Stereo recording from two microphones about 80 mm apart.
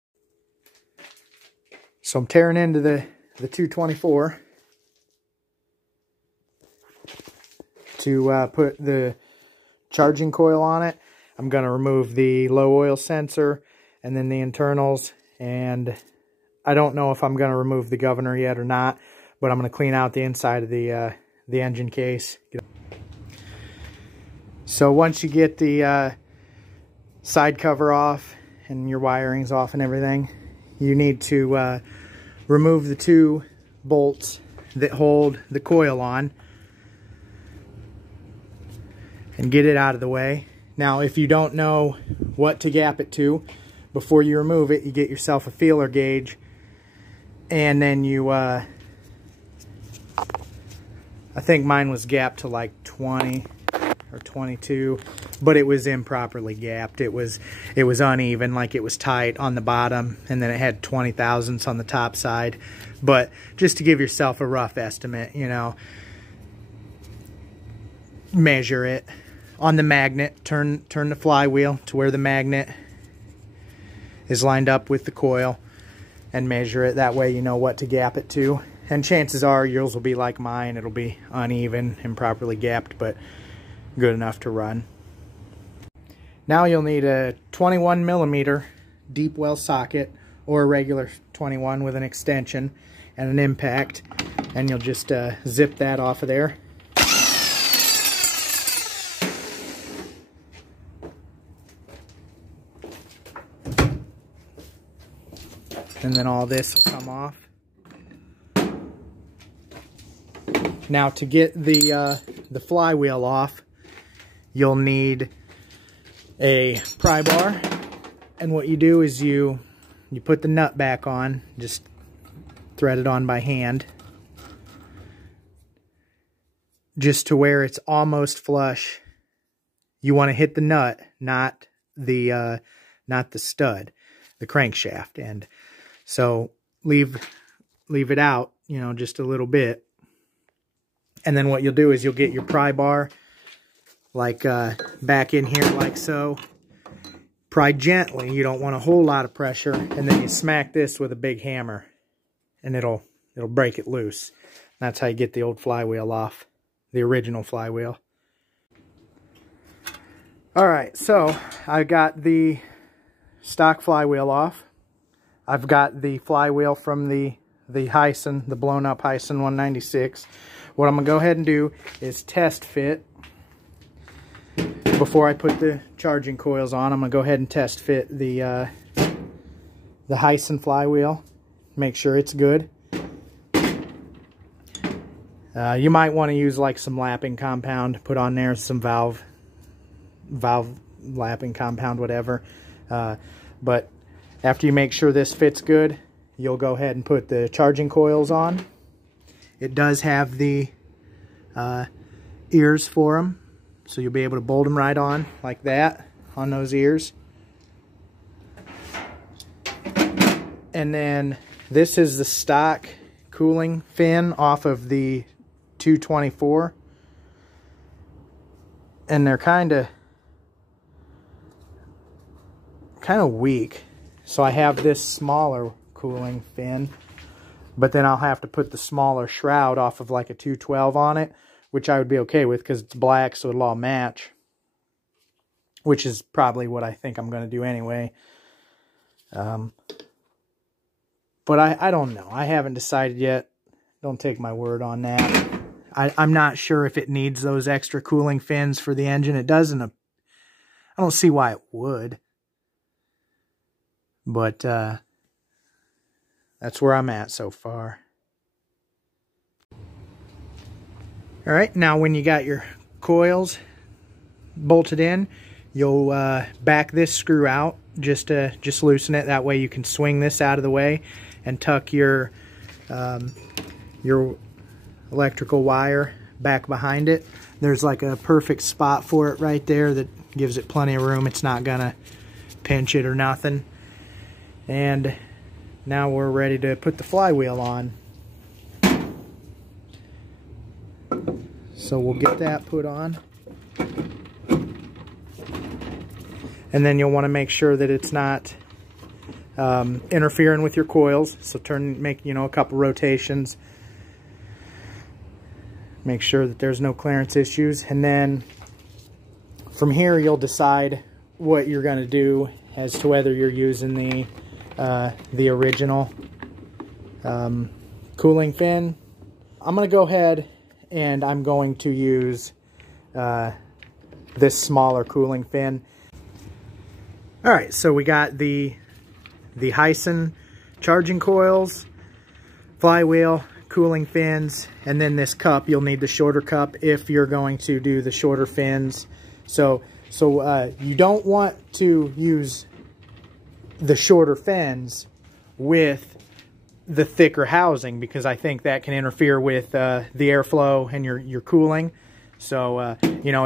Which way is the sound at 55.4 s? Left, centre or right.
Right.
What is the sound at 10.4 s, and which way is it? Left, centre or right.
Speech, right.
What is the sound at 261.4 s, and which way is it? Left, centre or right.
Speech, centre.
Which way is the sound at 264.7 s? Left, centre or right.
Centre.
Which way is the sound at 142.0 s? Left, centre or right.
Right.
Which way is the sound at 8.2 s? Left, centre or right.
Right.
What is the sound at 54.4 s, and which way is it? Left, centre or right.
Speech, right.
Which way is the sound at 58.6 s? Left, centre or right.
Centre.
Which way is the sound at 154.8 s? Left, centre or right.
Centre.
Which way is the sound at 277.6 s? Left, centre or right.
Right.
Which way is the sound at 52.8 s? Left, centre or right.
Right.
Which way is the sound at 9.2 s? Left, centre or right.
Right.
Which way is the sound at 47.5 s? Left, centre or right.
Right.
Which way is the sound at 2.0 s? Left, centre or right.
Centre.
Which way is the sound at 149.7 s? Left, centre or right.
Right.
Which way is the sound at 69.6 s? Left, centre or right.
Right.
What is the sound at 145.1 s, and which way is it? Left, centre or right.
Speech, right.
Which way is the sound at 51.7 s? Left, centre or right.
Centre.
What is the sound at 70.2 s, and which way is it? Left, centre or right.
Speech, centre.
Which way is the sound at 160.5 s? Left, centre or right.
Left.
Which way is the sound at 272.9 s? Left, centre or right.
Right.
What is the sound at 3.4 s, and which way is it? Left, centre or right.
Speech, right.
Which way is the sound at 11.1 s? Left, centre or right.
Centre.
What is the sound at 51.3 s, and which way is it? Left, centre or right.
Speech, right.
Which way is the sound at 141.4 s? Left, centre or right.
Right.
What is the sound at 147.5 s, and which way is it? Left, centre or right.
Speech, right.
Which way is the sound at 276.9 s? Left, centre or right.
Right.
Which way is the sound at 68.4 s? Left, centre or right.
Centre.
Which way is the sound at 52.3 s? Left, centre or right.
Right.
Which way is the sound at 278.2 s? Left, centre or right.
Centre.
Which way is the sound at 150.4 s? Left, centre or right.
Right.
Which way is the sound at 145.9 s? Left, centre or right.
Right.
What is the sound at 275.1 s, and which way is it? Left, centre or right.
Speech, right.